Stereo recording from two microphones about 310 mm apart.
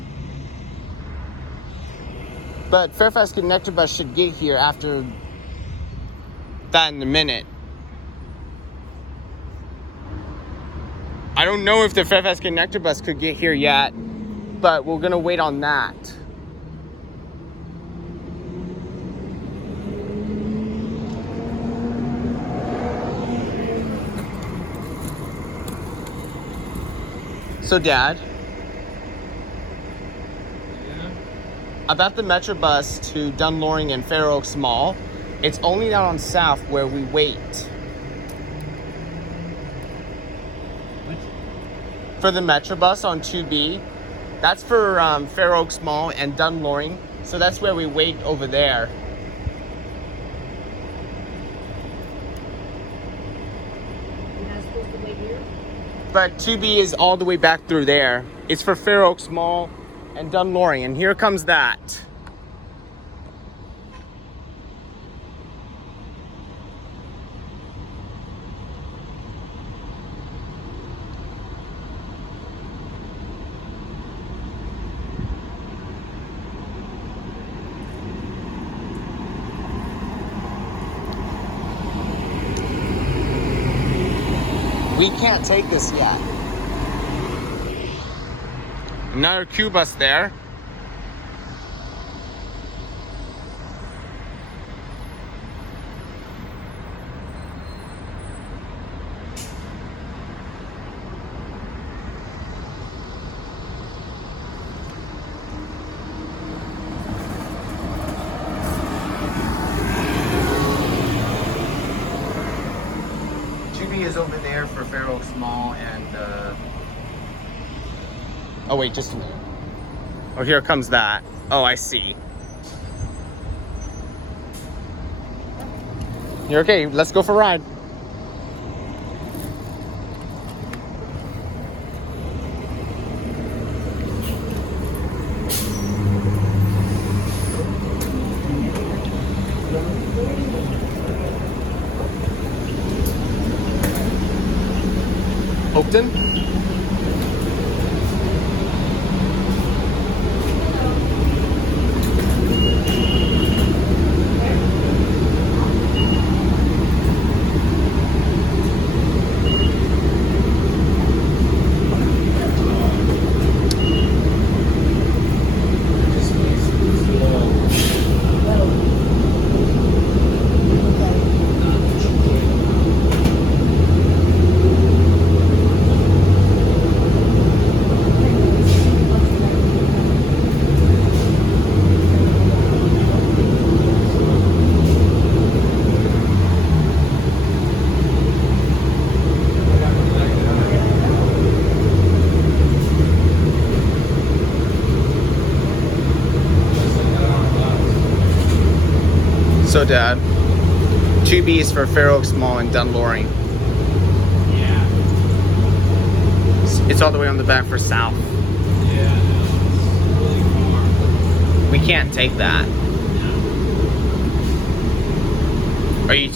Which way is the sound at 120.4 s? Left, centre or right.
Centre.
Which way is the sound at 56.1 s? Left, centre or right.
Centre.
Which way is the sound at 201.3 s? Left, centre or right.
Centre.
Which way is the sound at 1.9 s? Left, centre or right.
Left.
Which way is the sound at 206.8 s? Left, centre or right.
Centre.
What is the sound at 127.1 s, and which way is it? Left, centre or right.
Speech, centre.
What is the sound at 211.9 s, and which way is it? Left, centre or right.
Speech, centre.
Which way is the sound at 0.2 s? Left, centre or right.
Left.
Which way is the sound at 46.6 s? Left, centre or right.
Centre.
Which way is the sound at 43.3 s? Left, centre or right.
Centre.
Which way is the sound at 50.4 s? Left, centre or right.
Right.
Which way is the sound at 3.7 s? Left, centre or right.
Centre.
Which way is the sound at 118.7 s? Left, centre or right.
Centre.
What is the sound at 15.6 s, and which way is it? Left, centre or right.
Speech, centre.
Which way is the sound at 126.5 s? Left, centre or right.
Centre.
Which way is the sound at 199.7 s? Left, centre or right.
Centre.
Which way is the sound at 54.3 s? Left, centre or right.
Right.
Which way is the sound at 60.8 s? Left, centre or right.
Centre.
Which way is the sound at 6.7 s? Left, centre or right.
Centre.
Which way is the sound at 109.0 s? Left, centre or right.
Centre.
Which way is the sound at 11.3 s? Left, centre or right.
Centre.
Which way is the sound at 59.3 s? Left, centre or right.
Centre.